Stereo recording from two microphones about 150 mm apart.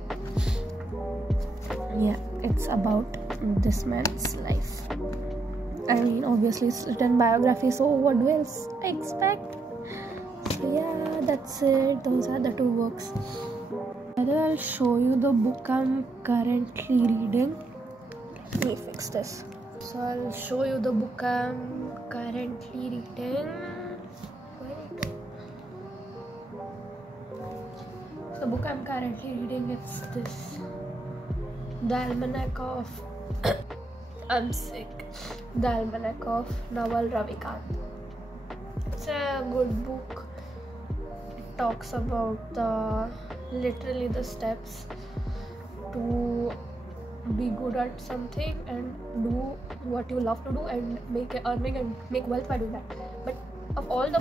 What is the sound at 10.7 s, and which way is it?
Child singing, 20° right (ahead or behind).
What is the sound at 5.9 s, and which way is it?
A woman's voice, 20° right (ahead or behind).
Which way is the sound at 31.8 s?
5° left (ahead or behind).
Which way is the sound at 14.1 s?
15° right (ahead or behind).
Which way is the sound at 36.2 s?
5° left (ahead or behind).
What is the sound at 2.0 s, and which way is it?
Speech, 15° right (ahead or behind).